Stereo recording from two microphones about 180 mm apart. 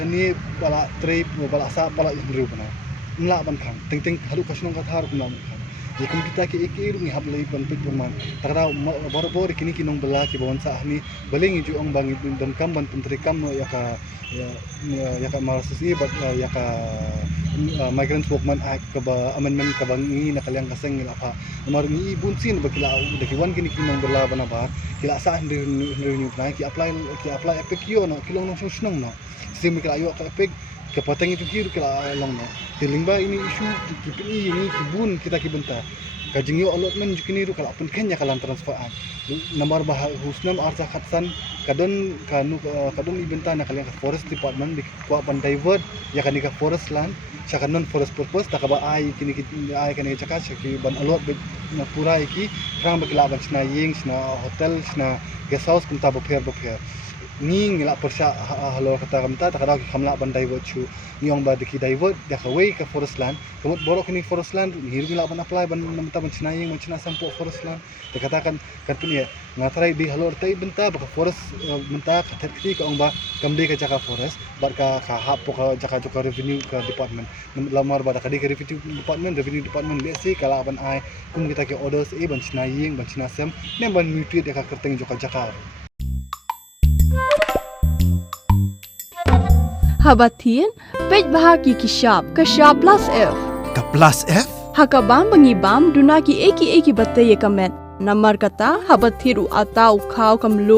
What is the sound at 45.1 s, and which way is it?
Speech, 55° left (ahead or behind).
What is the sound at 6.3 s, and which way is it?
Speech, 55° left (ahead or behind).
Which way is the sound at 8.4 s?
55° left (ahead or behind).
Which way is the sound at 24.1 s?
55° left (ahead or behind).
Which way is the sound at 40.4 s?
55° left (ahead or behind).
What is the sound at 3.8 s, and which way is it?
Speech, 55° left (ahead or behind).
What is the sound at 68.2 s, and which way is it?
Speech, 55° left (ahead or behind).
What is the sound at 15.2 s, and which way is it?
Speech, 55° left (ahead or behind).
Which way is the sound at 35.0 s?
55° left (ahead or behind).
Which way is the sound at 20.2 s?
55° left (ahead or behind).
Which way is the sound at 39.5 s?
55° left (ahead or behind).